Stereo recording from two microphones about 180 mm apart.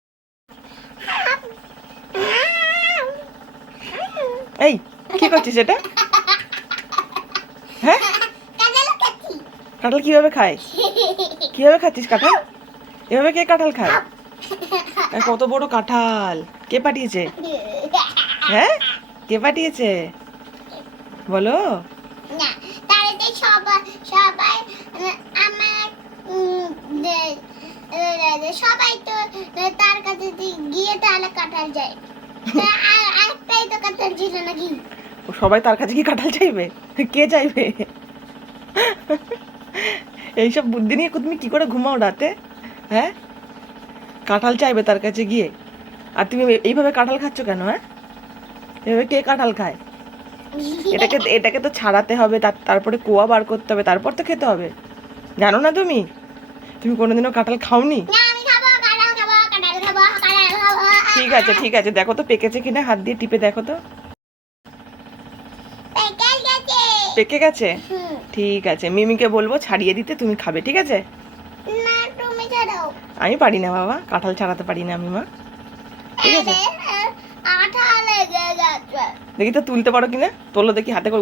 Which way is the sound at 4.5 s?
10° left (ahead or behind).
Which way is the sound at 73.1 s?
10° left (ahead or behind).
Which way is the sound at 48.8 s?
15° left (ahead or behind).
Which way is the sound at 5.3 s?
10° left (ahead or behind).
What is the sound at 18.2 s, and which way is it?
Laughter, 25° left (ahead or behind).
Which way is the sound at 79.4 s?
5° left (ahead or behind).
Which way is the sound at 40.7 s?
10° left (ahead or behind).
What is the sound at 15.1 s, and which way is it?
Speech, centre (ahead or behind).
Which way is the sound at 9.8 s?
10° left (ahead or behind).